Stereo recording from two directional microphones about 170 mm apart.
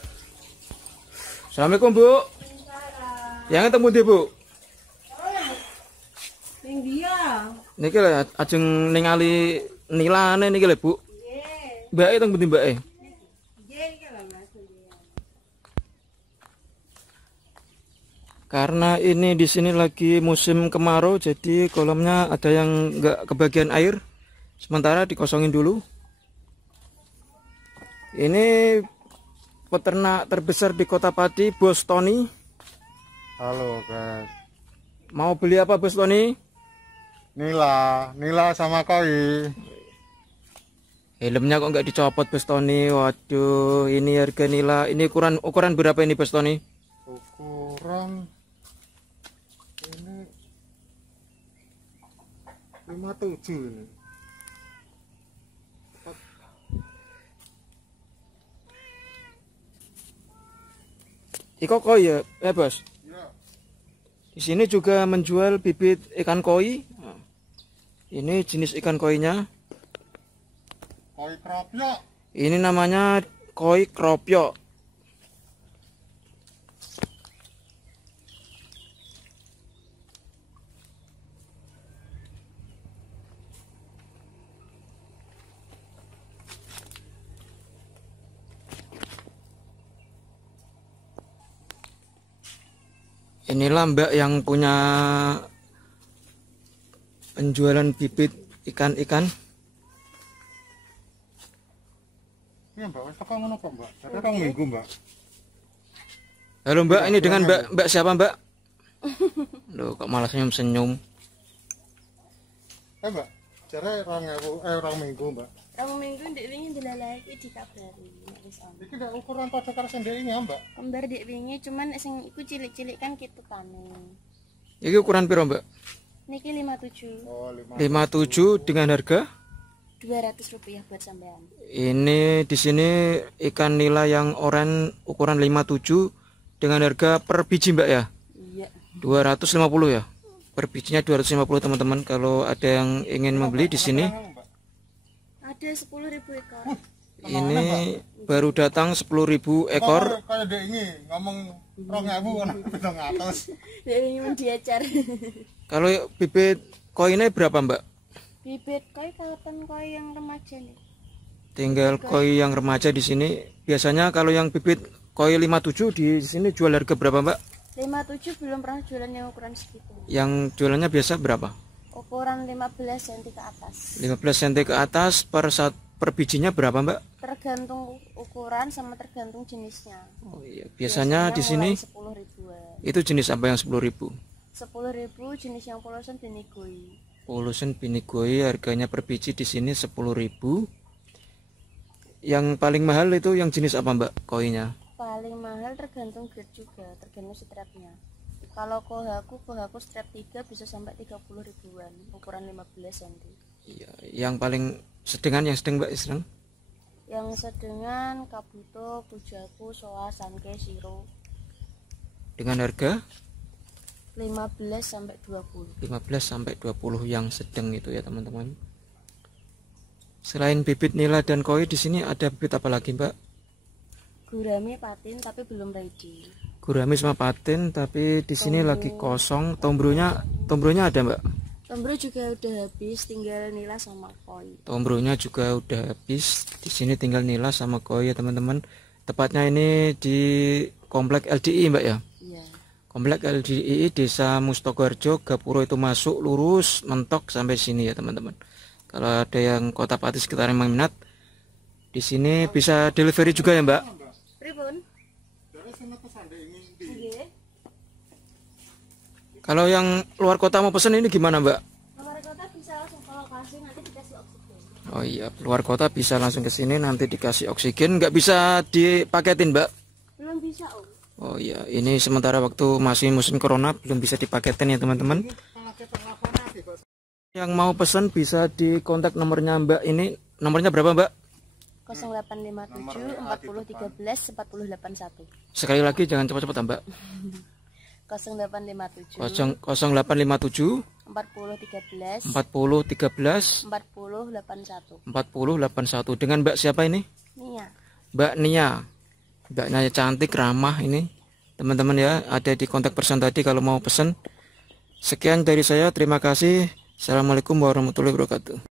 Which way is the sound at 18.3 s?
5° left (ahead or behind).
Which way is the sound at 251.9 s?
10° right (ahead or behind).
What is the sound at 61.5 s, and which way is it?
Speech, 10° left (ahead or behind).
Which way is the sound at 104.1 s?
65° left (ahead or behind).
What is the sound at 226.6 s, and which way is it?
Speech, 10° left (ahead or behind).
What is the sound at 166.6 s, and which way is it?
Speech, 5° left (ahead or behind).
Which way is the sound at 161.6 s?
5° right (ahead or behind).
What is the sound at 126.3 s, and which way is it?
Speech, 55° left (ahead or behind).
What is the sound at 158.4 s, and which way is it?
Speech, 35° left (ahead or behind).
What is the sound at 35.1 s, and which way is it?
Speech, 20° left (ahead or behind).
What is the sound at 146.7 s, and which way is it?
Speech, centre (ahead or behind).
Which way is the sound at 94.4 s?
10° right (ahead or behind).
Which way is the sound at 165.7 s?
20° left (ahead or behind).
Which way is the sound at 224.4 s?
35° left (ahead or behind).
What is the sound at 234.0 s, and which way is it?
Speech, 20° right (ahead or behind).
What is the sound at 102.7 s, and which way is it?
Speech, 45° left (ahead or behind).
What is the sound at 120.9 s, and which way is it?
Speech, 60° left (ahead or behind).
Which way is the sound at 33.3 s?
20° right (ahead or behind).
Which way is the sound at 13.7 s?
50° left (ahead or behind).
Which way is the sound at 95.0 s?
10° right (ahead or behind).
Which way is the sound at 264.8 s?
Centre (ahead or behind).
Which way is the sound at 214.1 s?
25° left (ahead or behind).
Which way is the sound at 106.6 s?
Centre (ahead or behind).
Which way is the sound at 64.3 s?
Centre (ahead or behind).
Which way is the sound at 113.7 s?
20° left (ahead or behind).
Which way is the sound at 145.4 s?
60° left (ahead or behind).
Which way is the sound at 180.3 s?
10° right (ahead or behind).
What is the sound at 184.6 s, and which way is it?
Speech, 15° left (ahead or behind).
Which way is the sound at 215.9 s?
10° right (ahead or behind).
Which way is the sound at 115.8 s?
50° left (ahead or behind).